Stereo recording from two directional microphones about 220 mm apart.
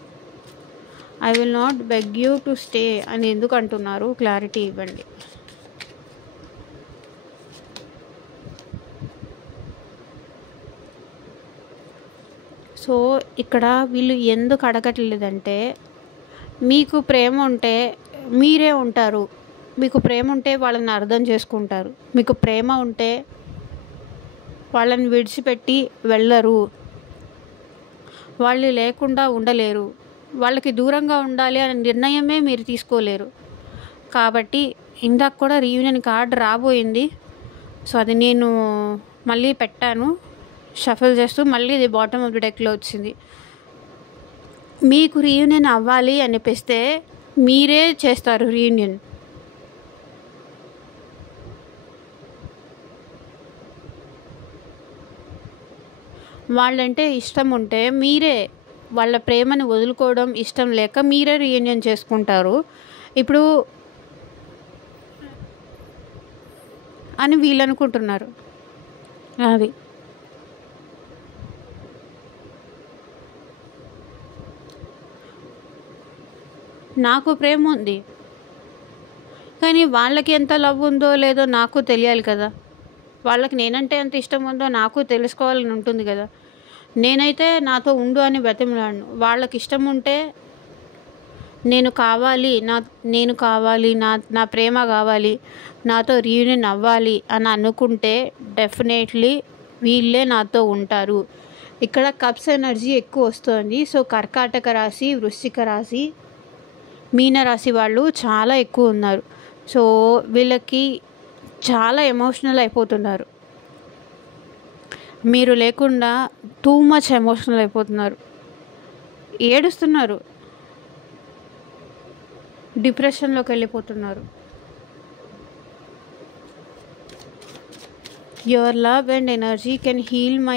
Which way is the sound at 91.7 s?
65° left (ahead or behind).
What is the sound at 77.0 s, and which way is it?
A woman's voice, 60° left (ahead or behind).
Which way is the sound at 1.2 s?
65° left (ahead or behind).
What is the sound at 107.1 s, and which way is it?
A woman's voice, 50° left (ahead or behind).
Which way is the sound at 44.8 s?
65° left (ahead or behind).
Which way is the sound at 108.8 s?
60° left (ahead or behind).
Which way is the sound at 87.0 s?
60° left (ahead or behind).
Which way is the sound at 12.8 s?
60° left (ahead or behind).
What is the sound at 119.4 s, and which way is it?
Speech, 60° left (ahead or behind).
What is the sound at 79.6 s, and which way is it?
A woman's voice, 60° left (ahead or behind).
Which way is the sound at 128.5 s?
60° left (ahead or behind).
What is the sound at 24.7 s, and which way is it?
A woman's voice, 60° left (ahead or behind).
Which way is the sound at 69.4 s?
65° left (ahead or behind).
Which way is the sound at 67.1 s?
60° left (ahead or behind).